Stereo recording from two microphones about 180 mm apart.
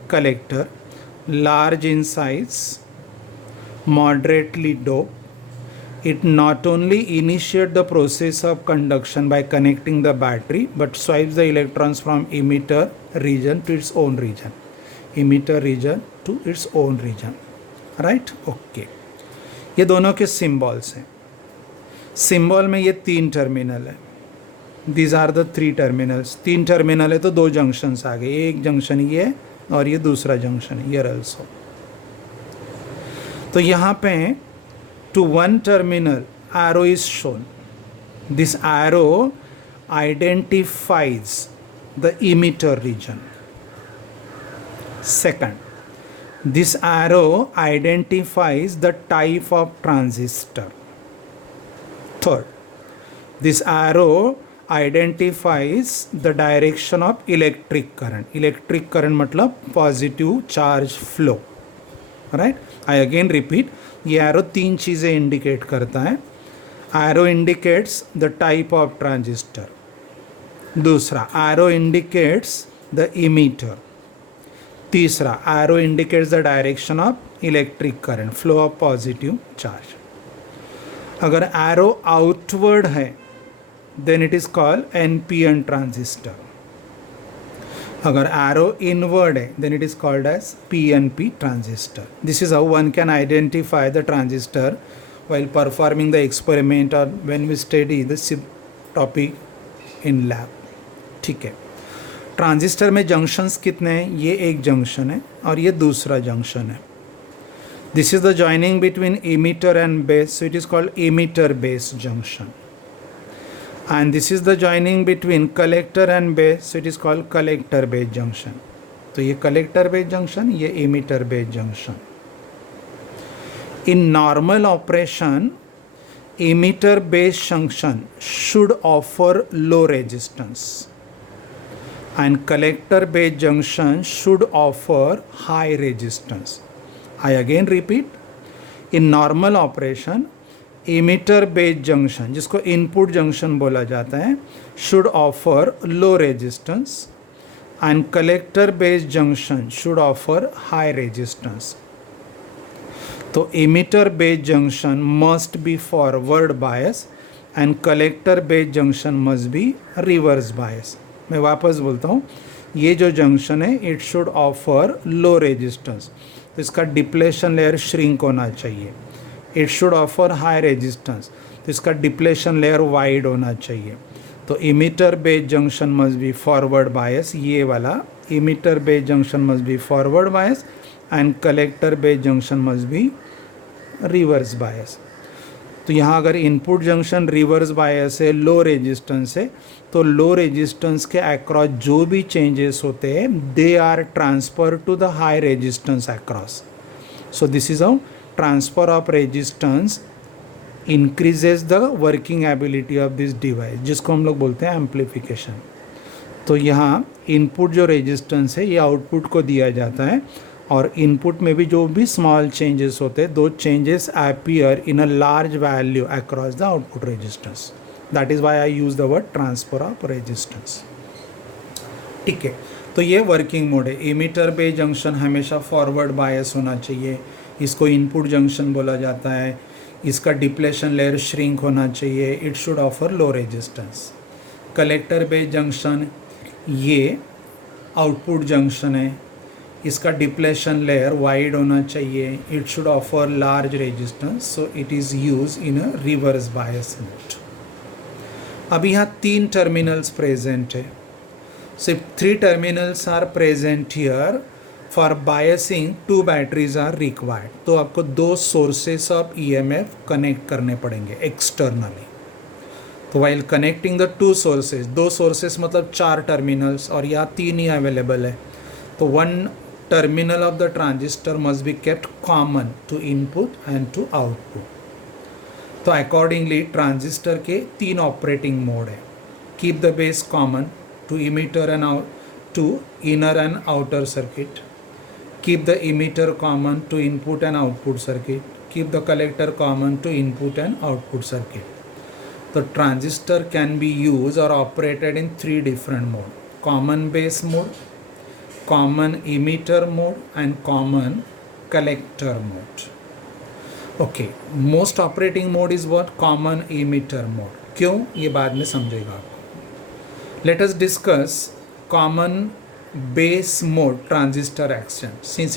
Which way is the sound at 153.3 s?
70° left (ahead or behind).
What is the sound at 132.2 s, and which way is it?
Speech, 75° left (ahead or behind).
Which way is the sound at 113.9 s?
75° left (ahead or behind).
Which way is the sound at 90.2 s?
65° left (ahead or behind).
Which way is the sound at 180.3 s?
70° left (ahead or behind).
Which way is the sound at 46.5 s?
70° left (ahead or behind).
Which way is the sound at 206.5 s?
70° left (ahead or behind).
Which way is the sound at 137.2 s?
75° left (ahead or behind).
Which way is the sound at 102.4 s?
75° left (ahead or behind).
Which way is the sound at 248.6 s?
75° left (ahead or behind).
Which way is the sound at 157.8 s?
70° left (ahead or behind).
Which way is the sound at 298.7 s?
80° left.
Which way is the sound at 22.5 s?
70° left (ahead or behind).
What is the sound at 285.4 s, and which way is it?
Speech, 70° left (ahead or behind).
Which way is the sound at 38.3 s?
75° left (ahead or behind).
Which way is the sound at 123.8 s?
70° left (ahead or behind).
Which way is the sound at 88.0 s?
70° left (ahead or behind).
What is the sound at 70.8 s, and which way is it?
Speech, 70° left (ahead or behind).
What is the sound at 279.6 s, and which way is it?
Speech, 75° left (ahead or behind).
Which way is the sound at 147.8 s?
75° left (ahead or behind).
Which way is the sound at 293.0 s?
75° left (ahead or behind).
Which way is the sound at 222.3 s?
70° left (ahead or behind).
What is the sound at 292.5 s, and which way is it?
Speech, 75° left (ahead or behind).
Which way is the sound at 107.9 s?
75° left (ahead or behind).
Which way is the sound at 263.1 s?
75° left (ahead or behind).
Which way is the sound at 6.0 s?
70° left (ahead or behind).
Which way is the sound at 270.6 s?
75° left (ahead or behind).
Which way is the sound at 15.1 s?
65° left (ahead or behind).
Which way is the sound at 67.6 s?
75° left (ahead or behind).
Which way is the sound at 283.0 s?
75° left (ahead or behind).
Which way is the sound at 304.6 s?
75° left (ahead or behind).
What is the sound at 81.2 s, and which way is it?
Speech, 70° left (ahead or behind).